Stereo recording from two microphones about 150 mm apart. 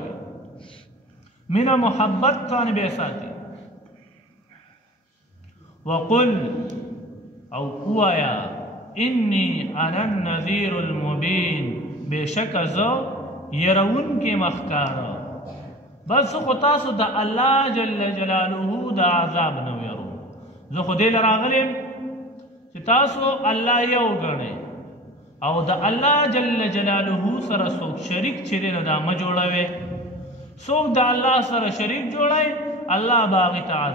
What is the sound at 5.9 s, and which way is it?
A man's voice, 50° left (ahead or behind).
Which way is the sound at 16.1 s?
50° left (ahead or behind).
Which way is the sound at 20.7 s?
50° left (ahead or behind).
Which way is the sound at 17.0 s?
40° left (ahead or behind).